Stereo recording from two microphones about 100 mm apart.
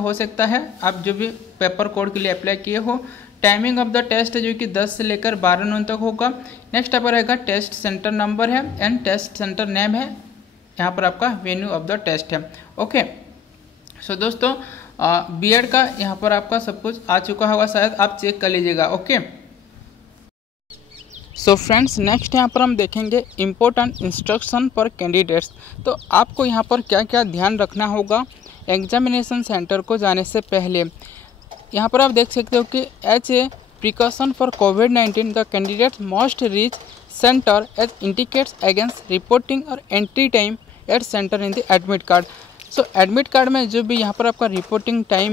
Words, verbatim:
हो सकता है आप जो भी पेपर कोड के लिए अप्लाई किए हो। टाइमिंग ऑफ द टेस्ट जो कि दस से लेकर बारह नून तक होगा। नेक्स्ट आपका रहेगा टेस्ट सेंटर नंबर है एंड टेस्ट सेंटर नेम है, यहाँ पर आपका वेन्यू ऑफ द टेस्ट है। ओके सो दोस्तों बीएड का यहाँ पर आपका सब कुछ आ चुका होगा, शायद आप चेक कर लीजिएगा। ओके सो फ्रेंड्स नेक्स्ट यहाँ पर हम देखेंगे इम्पोर्टेंट इंस्ट्रक्शन फॉर कैंडिडेट्स। तो आपको यहाँ पर क्या क्या ध्यान रखना होगा एग्जामिनेशन सेंटर को जाने से पहले। यहाँ पर आप देख सकते हो कि as a precaution for Covid nineteen the candidates must reach centre as indicates against reporting और entry time at centre in the admit card. So admit card में जो भी यहाँ पर आपका रिपोर्टिंग टाइम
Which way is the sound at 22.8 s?
25° left (ahead or behind).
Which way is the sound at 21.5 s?
40° left (ahead or behind).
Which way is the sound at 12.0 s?
30° left (ahead or behind).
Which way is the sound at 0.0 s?
20° left (ahead or behind).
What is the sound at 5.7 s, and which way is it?
A man's voice, 15° left (ahead or behind).